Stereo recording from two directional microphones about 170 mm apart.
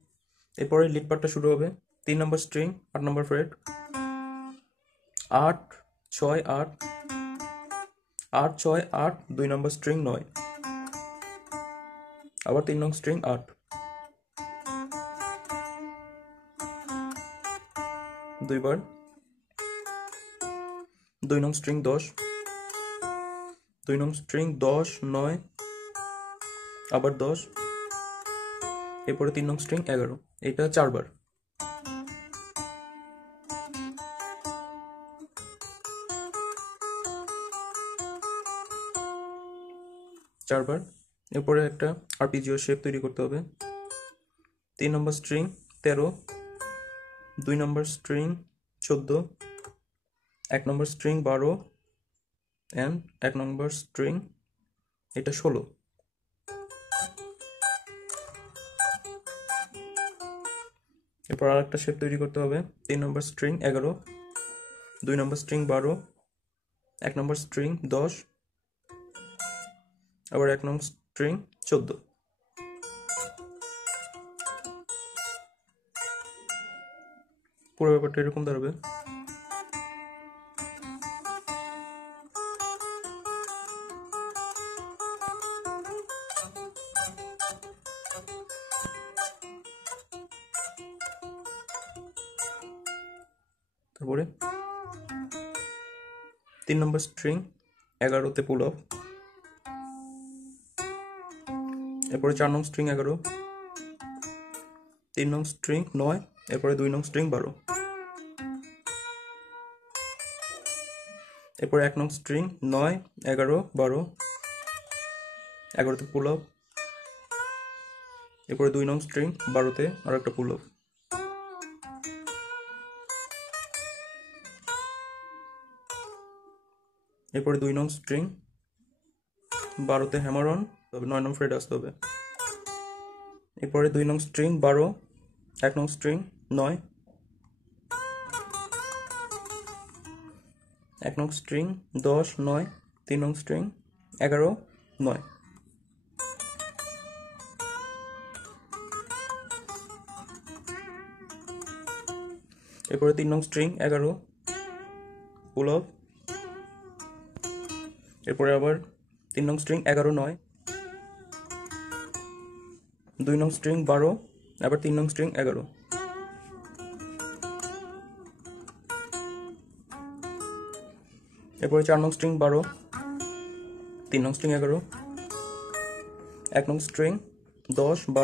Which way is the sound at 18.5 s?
Centre (ahead or behind).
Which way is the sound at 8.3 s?
Centre (ahead or behind).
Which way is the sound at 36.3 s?
30° left (ahead or behind).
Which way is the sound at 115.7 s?
5° left (ahead or behind).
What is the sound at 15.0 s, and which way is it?
Music, 15° left (ahead or behind).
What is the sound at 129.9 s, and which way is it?
Speech, centre (ahead or behind).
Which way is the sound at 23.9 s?
Centre (ahead or behind).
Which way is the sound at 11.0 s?
35° left (ahead or behind).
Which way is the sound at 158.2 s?
5° left (ahead or behind).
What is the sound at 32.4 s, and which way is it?
Music, 15° left (ahead or behind).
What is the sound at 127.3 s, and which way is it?
Speech, centre (ahead or behind).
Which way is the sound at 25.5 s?
15° left (ahead or behind).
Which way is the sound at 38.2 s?
15° left (ahead or behind).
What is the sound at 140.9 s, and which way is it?
Speech, centre (ahead or behind).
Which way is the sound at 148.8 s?
25° left (ahead or behind).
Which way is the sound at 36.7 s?
15° left (ahead or behind).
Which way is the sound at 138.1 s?
25° left (ahead or behind).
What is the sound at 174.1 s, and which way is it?
Speech, 5° right (ahead or behind).